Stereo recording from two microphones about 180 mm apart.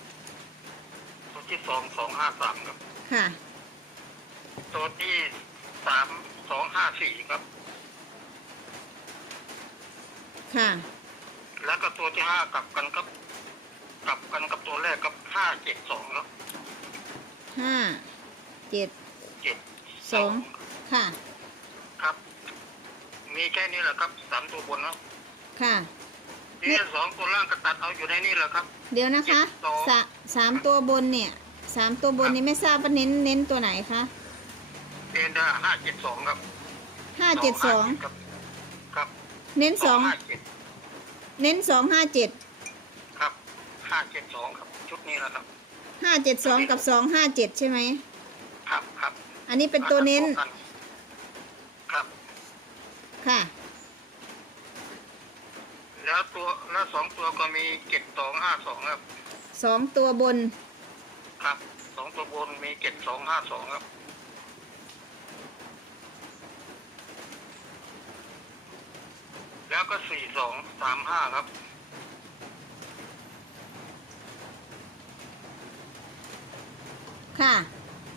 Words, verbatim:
ตัวที่สองสองห้าสามครับค่ะตัวที่สามสองห้าสี่ครับค่ะแล้วก็ตัวที่ห้ากลับกันครับกลับกันกับตัวแรกกับห้าเจ็ดสองครับห้าเจ็ดเจ็ดสองค่ะครับมีแค่นี้แหละครับสามตัวบนนะค่ะที่สองตัวล่างก็ตัดเอาอยู่ในนี่แหละครับเดี๋ยวนะคะสาสามตัวบนเนี่ยสามตัวบนนี้ไม่ทราบว่าเน้นเน้นตัวไหนคะเป็นห้าเจ็ดสองครับห้าเจ็ดสองครับเน้นสองเน้นสองห้าเจ็ดครับห้าเจ็ดสองครับชุดนี้แหละครับห้าเจ็ดสองกับสองห้าเจ็ดใช่ไหมครับครับอันนี้เป็นตัวเน้นครับค่ะแล้วตัวแล้วสองตัวก็มีเจ็ดสองห้าสองครับสองตัวบนครับสองตัวบนมีเจ็ดสองห้าสองครับแล้วก็สี่สองสามห้าครับค่ะ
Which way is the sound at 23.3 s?
Centre (ahead or behind).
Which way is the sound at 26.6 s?
Centre (ahead or behind).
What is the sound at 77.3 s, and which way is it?
Speech, 30° right (ahead or behind).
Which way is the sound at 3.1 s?
45° right (ahead or behind).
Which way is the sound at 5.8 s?
5° right (ahead or behind).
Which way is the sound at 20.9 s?
35° right (ahead or behind).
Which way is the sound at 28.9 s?
35° right (ahead or behind).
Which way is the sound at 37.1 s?
40° right (ahead or behind).